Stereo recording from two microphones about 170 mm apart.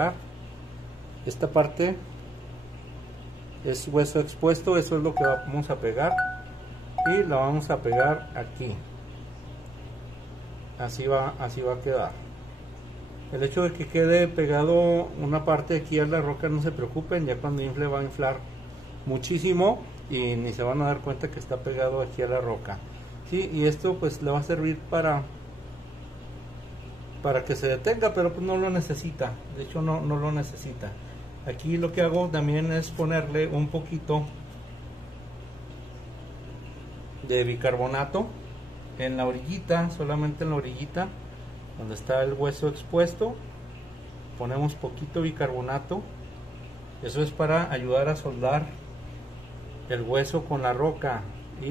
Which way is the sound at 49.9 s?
10° right (ahead or behind).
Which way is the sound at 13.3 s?
15° right (ahead or behind).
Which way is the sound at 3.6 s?
20° right (ahead or behind).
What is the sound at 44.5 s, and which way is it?
Speech, 10° right (ahead or behind).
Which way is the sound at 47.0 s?
5° right (ahead or behind).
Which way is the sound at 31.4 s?
10° right (ahead or behind).